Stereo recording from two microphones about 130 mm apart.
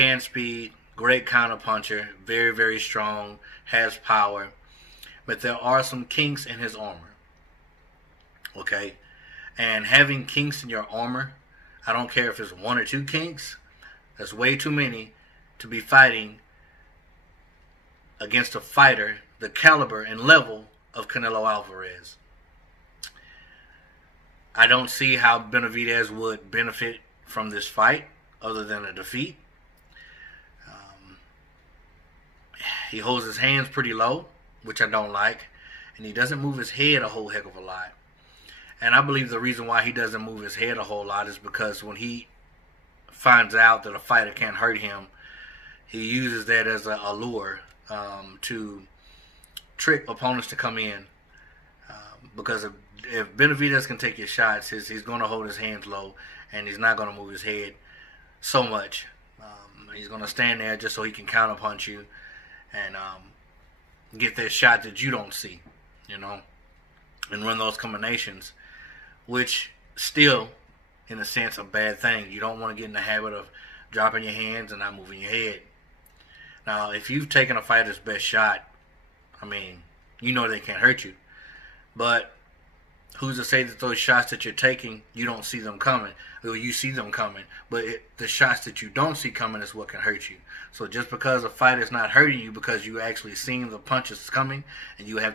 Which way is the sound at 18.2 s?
15° right (ahead or behind).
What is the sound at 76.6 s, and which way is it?
A man's voice, 20° right (ahead or behind).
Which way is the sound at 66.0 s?
20° right (ahead or behind).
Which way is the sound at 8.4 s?
20° right (ahead or behind).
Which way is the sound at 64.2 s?
15° right (ahead or behind).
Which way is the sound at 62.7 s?
20° right (ahead or behind).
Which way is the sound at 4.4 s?
20° right (ahead or behind).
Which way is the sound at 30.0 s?
20° right (ahead or behind).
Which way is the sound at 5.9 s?
15° right (ahead or behind).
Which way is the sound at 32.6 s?
15° right (ahead or behind).